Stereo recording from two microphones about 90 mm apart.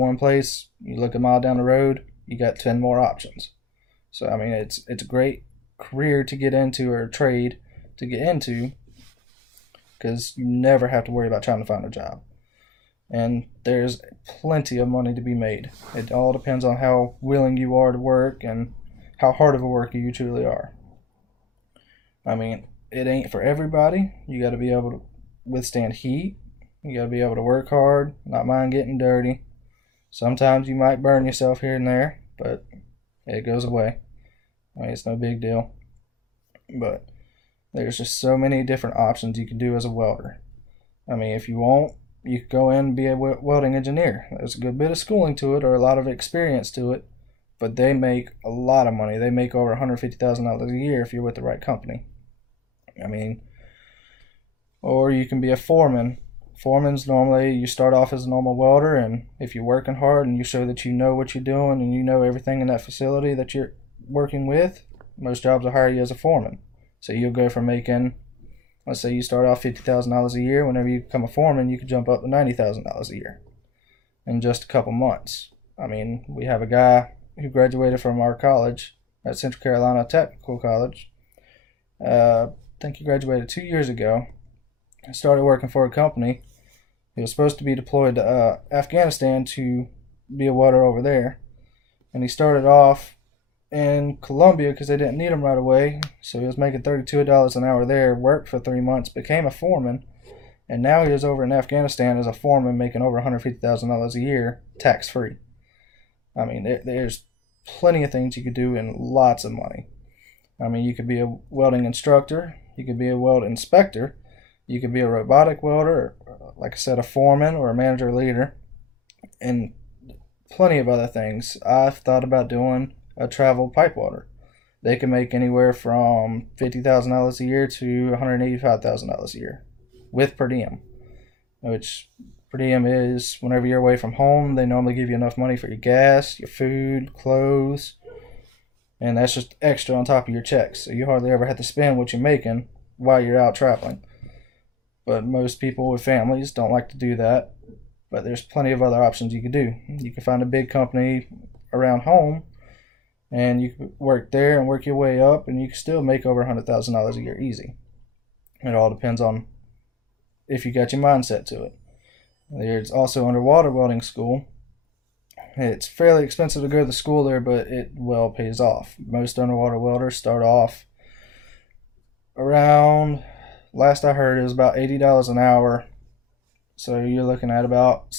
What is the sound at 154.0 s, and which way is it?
Speech, 35° left (ahead or behind).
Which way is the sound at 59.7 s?
35° left (ahead or behind).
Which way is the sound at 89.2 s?
40° left (ahead or behind).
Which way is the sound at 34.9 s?
30° left (ahead or behind).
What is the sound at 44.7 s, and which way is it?
Speech, 30° left (ahead or behind).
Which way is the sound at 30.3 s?
30° left (ahead or behind).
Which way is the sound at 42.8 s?
35° left (ahead or behind).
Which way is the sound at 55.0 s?
30° left (ahead or behind).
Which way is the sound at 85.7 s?
35° left (ahead or behind).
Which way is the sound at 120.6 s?
30° left (ahead or behind).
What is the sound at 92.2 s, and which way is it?
Speech, 30° left (ahead or behind).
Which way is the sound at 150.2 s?
30° left (ahead or behind).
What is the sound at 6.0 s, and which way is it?
Speech, 40° left (ahead or behind).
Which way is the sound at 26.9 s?
35° left (ahead or behind).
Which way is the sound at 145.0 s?
30° left (ahead or behind).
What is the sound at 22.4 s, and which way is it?
Speech, 35° left (ahead or behind).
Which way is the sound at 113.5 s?
30° left (ahead or behind).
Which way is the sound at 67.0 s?
35° left (ahead or behind).